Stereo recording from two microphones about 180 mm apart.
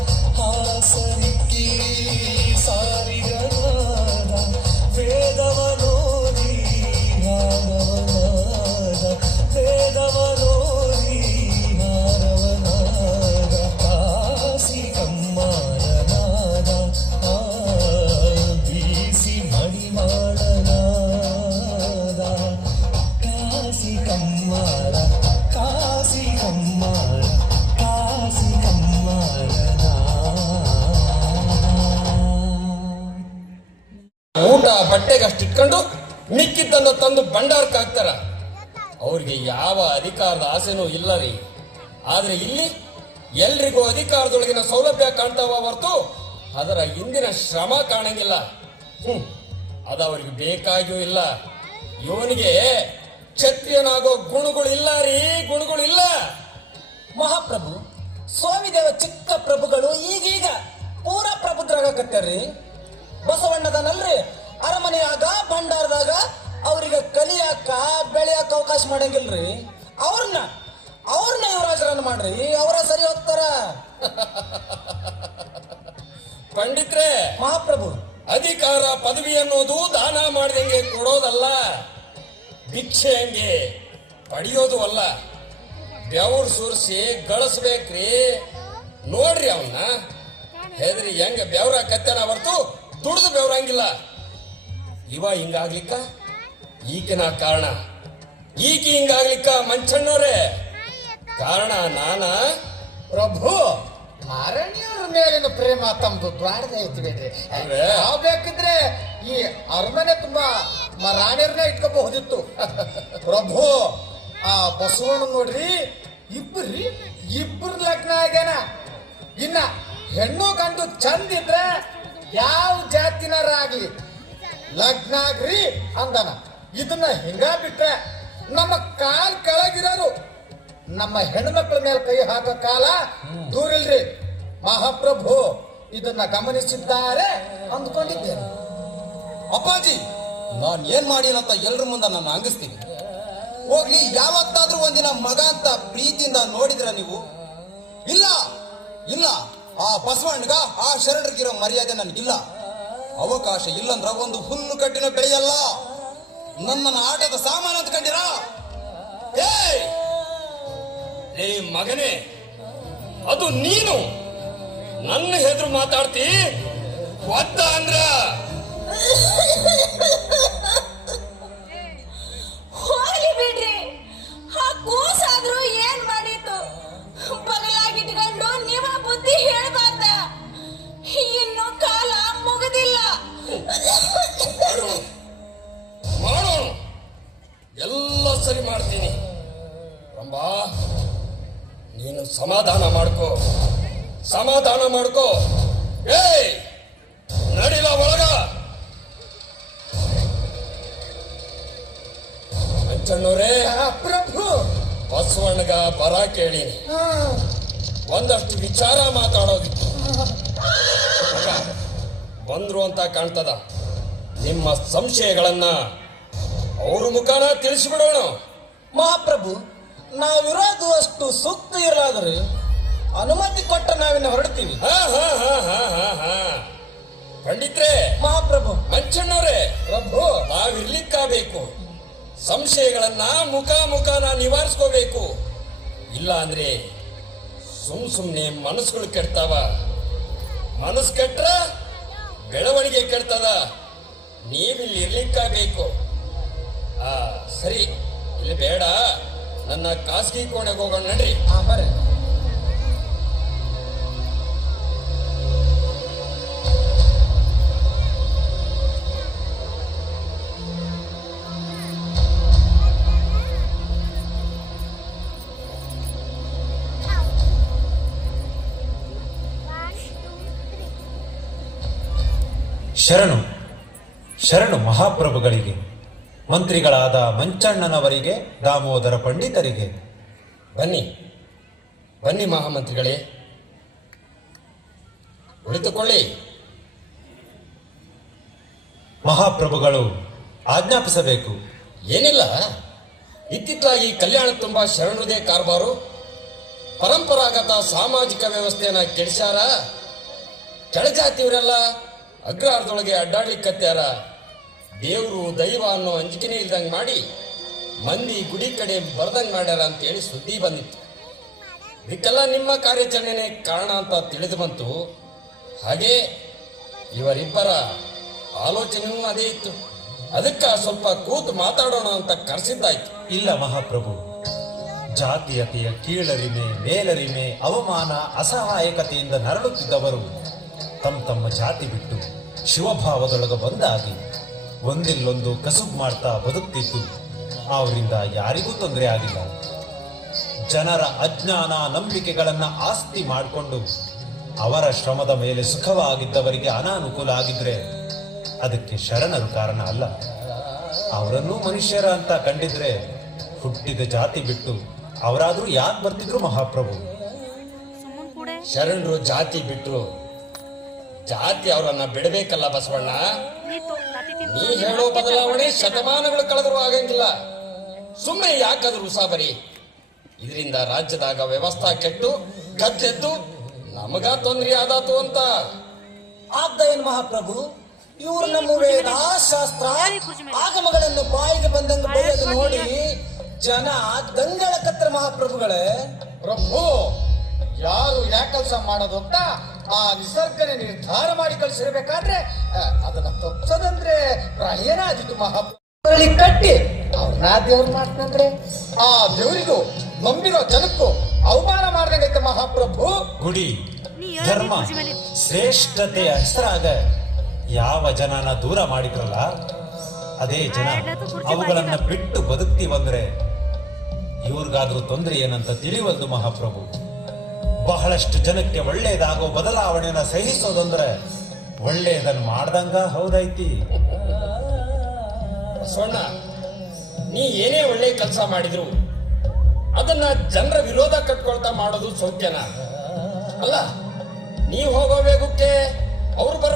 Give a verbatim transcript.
ಊಟ ಬಟ್ಟೆಗೆ ಅಷ್ಟು ಇಟ್ಕೊಂಡು ಮಿಕ್ಕಿದ್ದನ್ನು ತಂದು ಭಂಡಾರಕ್ಕೆ ಹಾಕ್ತಾರ. ಅವ್ರಿಗೆ ಯಾವ ಅಧಿಕಾರದ ಆಸೆನೂ ಇಲ್ಲ ರೀ. ಆದ್ರೆ ಇಲ್ಲಿ ಎಲ್ರಿಗೂ ಅಧಿಕಾರದೊಳಗಿನ ಸೌಲಭ್ಯ ಕಾಣ್ತಾವ ಹೊರತು ಅದರ ಹಿಂದಿನ ಶ್ರಮ ಕಾಣಂಗಿಲ್ಲ. ಹ್ಮ್ ಅದು ಅವ್ರಿಗೆ ಬೇಕಾಗಿಯೂ ಇಲ್ಲ. ಇವನಿಗೆ ಕ್ಷತ್ರಿಯನಾಗೋ ಗುಣಗಳಿಲ್ಲ ರೀ, ಗುಣಗಳಿಲ್ಲ. ಮಹಾಪ್ರಭು ಸ್ವಾಮಿದೇವ ಚಿಕ್ಕ ಪ್ರಭುಗಳು ಈಗೀಗ ಪೂರ ಪ್ರಬುದ್ಧರಾಗಕತ್ತಾರ್ರಿ. ಬಸವಣ್ಣದನಲ್ರಿ ಅರಮನೆಯಾಗ ಭಂಡಾರದಾಗ ಅವ್ರಿಗೆ ಕಲಿಯಾಕ ಬೆಳೆಯಾಕ ಅವಕಾಶ ಮಾಡಂಗಿಲ್ರಿ. ಅವ್ರನ್ನ ಅವ್ರನ್ನ ಯುವರಾಜರನ್ನ ಮಾಡ್ರಿ, ಅವರ ಸರಿ ಹೋಗ್ತಾರ. ಪಂಡಿತ್ರೆ ಮಹಾಪ್ರಭು, ಅಧಿಕಾರ ಪದವಿ ಅನ್ನೋದು ದಾನ ಮಾಡಿದಂಗೆ ಕೊಡೋದಲ್ಲ, ಭಿಕ್ಷೆ ಹಂಗೆ ಪಡೆಯೋದು ಅಲ್ಲ. ಬೆವರು ಸುರಿಸಿ ಗಳಿಸ್ಬೇಕ್ರಿ. ನೋಡ್ರಿ ಅವನ್ನ ಹೆದ್ರಿ ಹೆಂಗ ಬೆವರ ಕತ್ತನ ಹೊರತು ದುಡ್ದು ಬೆವರಂಗಿಲ್ಲ. ಇವ ಹಿಂಗಾಗ್ಲಿಕ್ಕ ಈಗಿನ ಕಾರಣ, ಈಗ ಹಿಂಗಾಗ್ಲಿಕ್ಕ ಮಂಚಣ್ಣವ್ರೆ ಕಾರಣ ನಾನ. ಪ್ರಭು ಅರಣ್ಯವ್ರ ಮೇಲಿನ ಪ್ರೇಮ ತಮ್ದು ದ್ವಾರದ ಐತಿ ಬಿಡ್ರಿ. ನಾವ್ ಬೇಕಿದ್ರೆ ಈ ಅರಮನೆ ತುಂಬಾ ರಾಣಿಯರ್ನ ಇಟ್ಕೋಬಹುದಿತ್ತು. ಪ್ರಭು ಆ ಬಸವಣ್ಣ ನೋಡ್ರಿ ಇಬ್ಬರಿ ಇಬ್ಬರು ಲಗ್ನ ಆಗ್ಯಾನ. ಇನ್ನ ಹೆಣ್ಣು ಗಂಡು ಚಂದ ಇದ್ರೆ ಯಾವ ಜಾತಿನರಾಗ್ಲಿ ಲಗ್ನ ಆಗ್ರಿ ಅಂದನ. ಇದನ್ನ ಹಿಂಗ ಬಿಟ್ರೆ ನಮ್ಮ ಕಾಲ್ ಕೆಳಗಿರೋರು ನಮ್ಮ ಹೆಣ್ಮಕ್ಳ ಮೇಲೆ ಕೈ ಹಾಕೋ ಕಾಲ ದೂರಿಲ್ರಿ. ಮಹಾಪ್ರಭು ಇದನ್ನ ಗಮನಿಸಿದ್ದಾರೆ ಅಂದ್ಕೊಂಡಿದ್ದೇನೆ. ಅಪ್ಪಾಜಿ ನಾನ್ ಏನ್ ಮಾಡಿನಂತ ಎಲ್ರ ಮುಂದೆ ನಾನು ಅಂಗಿಸ್ತೀನಿ. ಹೋಗ್ಲಿ, ಯಾವತ್ತಾದ್ರೂ ಒಂದಿನ ಮಗ ಅಂತ ಪ್ರೀತಿಯಿಂದ ನೋಡಿದ್ರ ನೀವು? ಇಲ್ಲ ಇಲ್ಲ, ಆ ಬಸವಣ್ಣಗ ಆ ಶರಣರಿಗಿರೋ ಮರ್ಯಾದೆ ನನಗಿಲ್ಲ. ಅವಕಾಶ ಇಲ್ಲಂದ್ರ ಒಂದು ಹುಲ್ಲು ಕಟ್ಟಿನ ಬೆಳೆಯಲ್ಲ. ನನ್ನ ಆಟದ ಸಾಮಾನು ಅಂತ ಕಂಡಿರ? ಏ ಮಗನೇ, ಅದು ನೀನು ನನ್ನ ಹೆದ್ರು ಮಾತಾಡ್ತಿ ಒತ್ತ ಅಂದ್ರ? ಹೋಗ್ಲಿ ಬಿಡ್ರಿ, ಆ ಕೂಸಾದ್ರೂ ಏನ್ ಮಾಡಿತ್ತು? ಬಗಲಾಗಿಟ್ಕೊಂಡು ನೀವ ಬುದ್ಧಿ ಹೇಳ್ಬಾರ್ದ? ಇನ್ನು ಕಾಲ ಮುಗಿದಿಲ್ಲ. ಮಾಡೋಣ, ಎಲ್ಲ ಸರಿ ಮಾಡ್ತೀನಿ. ರಂಬಾ ನೀನು ಸಮಾಧಾನ ಮಾಡ್ಕೋ, ಸಮಾಧಾನ ಮಾಡ್ಕೋ. ಏಯ್ ನಡಿಲ ಒಳಗ. ಮಂಚಣ್ಣವ್ರೇ, ಪ್ರಭು ಬಸವಣ್ಣಗ ಬರ ಕೇಳಿ ಒಂದಷ್ಟು ವಿಚಾರ ಮಾತಾಡೋದಿತ್ತು. ಬಂದ್ರು ಅಂತ ಕಾಣ್ತದ. ನಿಮ್ಮ ಸಂಶಯಗಳನ್ನ ಅವ್ರ ಮುಖಾನ ತಿಳಿಸಿಬಿಡೋಣ. ಮಹಾಪ್ರಭು, ನಾವಿರೋದು ಅಷ್ಟು ಸೂಕ್ತ ಇರಲಾದರೆ ಅನುಮತಿ ಕೊಟ್ಟ ನಾವಿನ್ನ ಹೊರಡ್ತೀವಿ. ಪಂಡಿತ್ರೆ, ಮಹಾಪ್ರಭು, ಮಂಚಣ್ಣವ್ರೆ, ಪ್ರಭು, ನಾವಿರ್ಲಿಕ್ಕಾಗಬೇಕು. ಸಂಶಯಗಳನ್ನ ಮುಖಾಮುಖನ ನಿವಾರಿಸ್ಕೋಬೇಕು. ಇಲ್ಲ ಅಂದ್ರೆ ಸುಮ್ ಸುಮ್ನೆ ಮನಸ್ಸುಗಳು ಕೆಡ್ತಾವ. ಮನಸ್ಸು ಕೆಟ್ರ ಬೆಳವಣಿಗೆ ಕೆಡ್ತದ. ನೀವಿಲ್ಲಿ ಇರ್ಲಿಕ್ಕಾಗಬೇಕು. ಆ ಸರಿ, ಇಲ್ಲಿ ಬೇಡ, ನನ್ನ ಖಾಸಗಿ ಕೋಣೆಗೆ ಹೋಗೋಣ ನಡ್ರಿ. ಹಾ ಬರ್ರಿ. ಶರಣು ಶರಣು ಮಹಾಪ್ರಭುಗಳಿಗೆ, ಮಂತ್ರಿಗಳಾದ ಮಂಚಣ್ಣನವರಿಗೆ, ದಾಮೋದರ ಪಂಡಿತರಿಗೆ. ಬನ್ನಿ ಬನ್ನಿ ಮಹಾಮಂತ್ರಿಗಳೇ, ಕುಳಿತುಕೊಳ್ಳಿ. ಮಹಾಪ್ರಭುಗಳು ಆಜ್ಞಾಪಿಸಬೇಕು. ಏನಿಲ್ಲ, ಇತ್ತಿತ್ತಲಾಗಿ ಕಲ್ಯಾಣ ತುಂಬ ಶರಣುದೇ ಕಾರ್ಬಾರು. ಪರಂಪರಾಗತ ಸಾಮಾಜಿಕ ವ್ಯವಸ್ಥೆಯನ್ನ ಕೆಡಿಸ್ಯಾರ. ಕೆಳಜಾತಿಯವರೆಲ್ಲ ಅಗ್ರಹಾರದೊಳಗೆ ಅಡ್ಡಾಡ್ಲಿಕ್ಕತ್ಯಾರ. ದೇವರು ದೈವ ಅನ್ನೋ ಅಂಜಿಕೆನೇ ಇಲ್ದಂಗೆ ಮಾಡಿ ಮಂದಿ ಗುಡಿ ಕಡೆ ಬರ್ದಂಗೆ ಮಾಡ್ಯಾರ ಅಂತೇಳಿ ಸುದ್ದಿ ಬಂದಿತ್ತು. ಇದಕ್ಕೆಲ್ಲ ನಿಮ್ಮ ಕಾರ್ಯಾಚರಣೆನೇ ಕಾರಣ ಅಂತ ತಿಳಿದು ಬಂತು. ಹಾಗೆ ಇವರಿಬ್ಬರ ಆಲೋಚನೆಯೂ ಅದೇ ಇತ್ತು. ಅದಕ್ಕೆ ಸ್ವಲ್ಪ ಕೂತು ಮಾತಾಡೋಣ ಅಂತ ಕರೆಸಿದ್ದಾಯ್ತು. ಇಲ್ಲ ಮಹಾಪ್ರಭು, ಜಾತೀಯತೆಯ ಕೀಳರಿಮೆ, ಮೇಲರಿಮೆ, ಅವಮಾನ, ಅಸಹಾಯಕತೆಯಿಂದ ನರಳುತ್ತಿದ್ದವರು ತಮ್ಮ ತಮ್ಮ ಜಾತಿ ಬಿಟ್ಟು ಶಿವಭಾವದೊಳಗೆ ಬಂದಾಗಿ ಒಂದಿಲ್ಲೊಂದು ಕಸುಬು ಮಾಡ್ತಾ ಬದುಕ್ತಿದ್ದು ಅವರಿಂದ ಯಾರಿಗೂ ತೊಂದರೆ ಆಗಿಲ್ಲ. ಜನರ ಅಜ್ಞಾನ ನಂಬಿಕೆಗಳನ್ನ ಆಸ್ತಿ ಮಾಡಿಕೊಂಡು ಅವರ ಶ್ರಮದ ಮೇಲೆ ಸುಖವಾಗಿದ್ದವರಿಗೆ ಅನಾನುಕೂಲ ಆಗಿದ್ರೆ ಅದಕ್ಕೆ ಶರಣರು ಕಾರಣ ಅಲ್ಲ. ಅವರನ್ನೂ ಮನುಷ್ಯರ ಅಂತ ಕಂಡಿದ್ರೆ ಹುಟ್ಟಿದ ಜಾತಿ ಬಿಟ್ಟು ಅವರಾದ್ರೂ ಯಾಕೆ ಬರ್ತಿದ್ರು ಮಹಾಪ್ರಭು? ಶರಣರು ಜಾತಿ ಬಿಟ್ರು, ಜಾತಿ ಅವರನ್ನ ಬಿಡಬೇಕಲ್ಲ ಬಸವಣ್ಣ. ನೀ ಹೇಳೋ ಬದಲಾವಣೆ ಶತಮಾನಗಳು ಕಳೆದರೂ ಆಗಂಗಿಲ್ಲ. ಸುಮ್ಮನೆ ಯಾಕಾದ್ರೂ ಉಸಾಬರಿ. ಇದರಿಂದ ರಾಜ್ಯದಾಗ ವ್ಯವಸ್ಥಾ ಕೆಟ್ಟು ಗದ್ದೆದ್ದು ನಮಗ ತೊಂದರೆ ಆದಾತು ಅಂತ ಆದ ಏನ್ ಮಹಾಪ್ರಭು? ಇವರು ನಮ್ಮ ವೇದ ಶಾಸ್ತ್ರ ಆಗಮಗಳನ್ನು ಬಾಯಿಗೆ ಬಂದಂಗ ಬರೆಯೋದು ನೋಡಿ ಜನ ದಂಗಳಕತ್ರ ಮಹಾಪ್ರಭುಗಳೇ. ಪ್ರಭು, ಯಾರು ಯಾಕೆ ಕೆಲಸ ಮಾಡೋದು ಅಂತ ಆ ನಿಸರ್ಗನೆ ನಿರ್ಧಾರ ಮಾಡಿ ಕಳಿಸಿರ್ಬೇಕಾದ್ರೆ ಅದನ್ನ ತಪ್ಸದಂದ್ರೆ ಪ್ರಾಯೇನ ಆದಿತ್ತು ಮಹಾಪ್ರಭು ಕಟ್ಟಿ ಅವ್ರನ್ನ ದೇವ್ರು ಮಾಡ್ತಂದ್ರೆ ಆ ದೇವರಿಗೂ ನಂಬಿರೋ ಜನಕ್ಕೂ ಅವಮಾನ ಮಾಡ್ದಂಗೈತೆ ಮಹಾಪ್ರಭು. ಗುಡಿ ಧರ್ಮ ಶ್ರೇಷ್ಠತೆಯ ಹೆಸರಾಗ ಯಾವ ಜನನ ದೂರ ಮಾಡಿದ್ರಲ್ಲ ಅದೇ ಜನ ಅವುಗಳನ್ನ ಬಿಟ್ಟು ಬದುಕ್ತಿವಂದ್ರೆ ಇವ್ರಿಗಾದ್ರೂ ತೊಂದರೆ ಏನಂತ ತಿಳಿವಲ್ದು ಮಹಾಪ್ರಭು. ಬಹಳಷ್ಟು ಜನಕ್ಕೆ ಒಳ್ಳೇದಾಗೋ ಬದಲಾವಣೆನ ಸಹಿಸೋದಂದ್ರೆ ಒಳ್ಳೇದನ್ನ ಮಾಡ್ದಂಗ ಹೌದೈತಿ. ಬಸವಣ್ಣ, ನೀ ಏನೇ ಒಳ್ಳೆ ಕೆಲಸ ಮಾಡಿದ್ರು ಅದನ್ನ ಜನರ ವಿರೋಧ ಕಟ್ಕೊಳ್ತಾ ಮಾಡೋದು ಸೌಖ್ಯನ ಅಲ್ಲ. ನೀ ಹೋಗೋ ವೇಗಕ್ಕೆ ಅವ್ರು ಬರ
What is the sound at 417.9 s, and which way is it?
Speech, 5° left (ahead or behind).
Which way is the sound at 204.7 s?
10° left (ahead or behind).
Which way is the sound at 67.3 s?
10° left (ahead or behind).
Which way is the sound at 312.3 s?
20° right (ahead or behind).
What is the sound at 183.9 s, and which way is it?
Music, centre (ahead or behind).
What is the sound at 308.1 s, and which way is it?
Speech, 15° right (ahead or behind).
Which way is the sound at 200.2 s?
10° left (ahead or behind).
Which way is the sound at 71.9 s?
15° right (ahead or behind).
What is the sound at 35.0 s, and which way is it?
A man's voice, 5° left (ahead or behind).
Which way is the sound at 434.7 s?
20° right (ahead or behind).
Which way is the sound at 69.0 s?
10° left (ahead or behind).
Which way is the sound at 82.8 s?
10° left (ahead or behind).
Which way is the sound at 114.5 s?
15° right (ahead or behind).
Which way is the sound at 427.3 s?
20° right (ahead or behind).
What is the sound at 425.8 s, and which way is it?
A man's voice, 20° right (ahead or behind).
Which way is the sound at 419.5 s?
15° right (ahead or behind).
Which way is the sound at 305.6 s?
20° right (ahead or behind).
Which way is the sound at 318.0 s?
5° left (ahead or behind).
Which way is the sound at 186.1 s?
20° right (ahead or behind).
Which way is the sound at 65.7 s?
10° left (ahead or behind).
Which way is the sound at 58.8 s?
10° left (ahead or behind).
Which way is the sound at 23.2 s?
10° left (ahead or behind).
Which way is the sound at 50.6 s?
10° left (ahead or behind).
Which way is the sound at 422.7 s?
20° right (ahead or behind).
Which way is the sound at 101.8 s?
10° left (ahead or behind).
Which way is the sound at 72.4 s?
10° left (ahead or behind).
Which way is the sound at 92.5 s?
5° left (ahead or behind).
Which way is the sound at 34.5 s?
15° right (ahead or behind).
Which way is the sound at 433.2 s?
20° right (ahead or behind).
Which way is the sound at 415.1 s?
15° right (ahead or behind).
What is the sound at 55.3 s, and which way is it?
A man's voice, 10° left (ahead or behind).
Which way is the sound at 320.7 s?
15° right (ahead or behind).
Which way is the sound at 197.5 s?
5° left (ahead or behind).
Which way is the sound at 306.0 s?
5° left (ahead or behind).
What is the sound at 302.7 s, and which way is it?
A man's voice, 20° right (ahead or behind).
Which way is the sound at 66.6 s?
15° right (ahead or behind).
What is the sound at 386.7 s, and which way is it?
A man's voice, 20° right (ahead or behind).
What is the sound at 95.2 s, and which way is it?
A man's voice, 5° left (ahead or behind).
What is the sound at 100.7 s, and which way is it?
Children playing, 70° left (ahead or behind).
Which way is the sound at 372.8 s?
15° right (ahead or behind).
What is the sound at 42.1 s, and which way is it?
A man's voice, 10° left (ahead or behind).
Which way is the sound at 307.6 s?
5° left (ahead or behind).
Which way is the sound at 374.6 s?
10° left (ahead or behind).